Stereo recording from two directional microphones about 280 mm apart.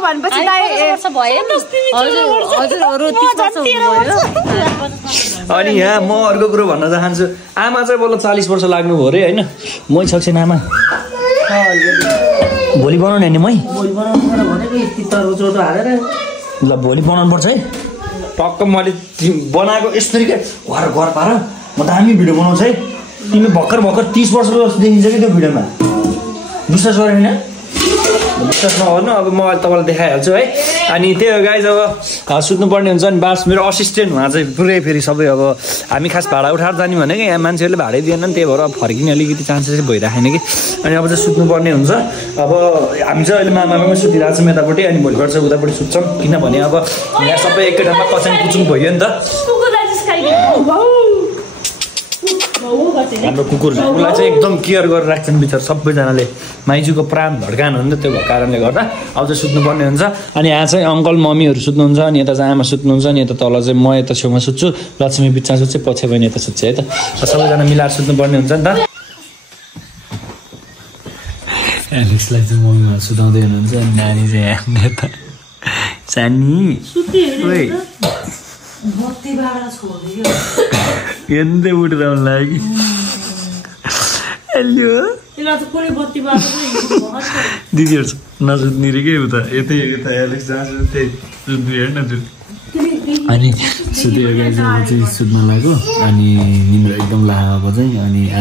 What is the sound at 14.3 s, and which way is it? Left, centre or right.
A woman's voice, centre.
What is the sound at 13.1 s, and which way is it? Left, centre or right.
Speech, left.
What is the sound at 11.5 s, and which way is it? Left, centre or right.
A woman's voice, centre.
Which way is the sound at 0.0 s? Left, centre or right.
Centre.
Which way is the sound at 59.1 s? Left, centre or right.
Centre.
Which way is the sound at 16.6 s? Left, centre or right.
Left.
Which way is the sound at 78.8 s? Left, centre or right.
Centre.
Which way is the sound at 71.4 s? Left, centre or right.
Right.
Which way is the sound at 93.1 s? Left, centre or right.
Centre.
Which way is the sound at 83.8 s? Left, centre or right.
Centre.